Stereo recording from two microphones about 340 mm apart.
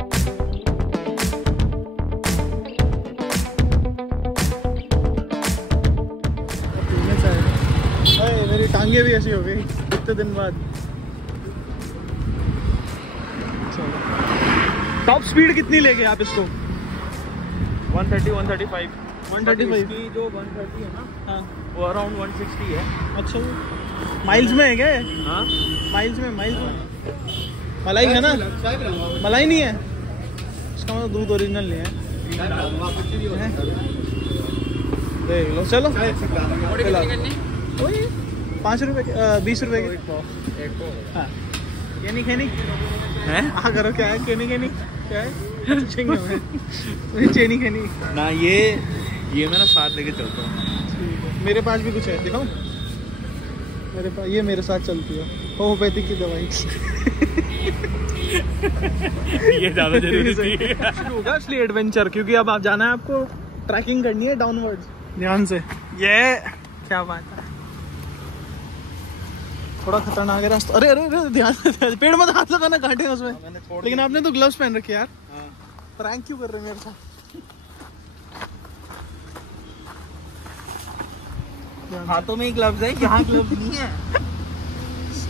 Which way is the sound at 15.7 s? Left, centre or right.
Centre.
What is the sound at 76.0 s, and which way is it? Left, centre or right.
Speech, centre.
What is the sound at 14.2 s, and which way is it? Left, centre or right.
Vehicle, right.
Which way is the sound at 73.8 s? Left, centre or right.
Left.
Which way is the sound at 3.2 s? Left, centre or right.
Centre.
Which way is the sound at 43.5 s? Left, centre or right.
Left.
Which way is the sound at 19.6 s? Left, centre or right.
Centre.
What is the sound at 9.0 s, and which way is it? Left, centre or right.
Speech, centre.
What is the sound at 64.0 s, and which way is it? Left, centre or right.
Speech, left.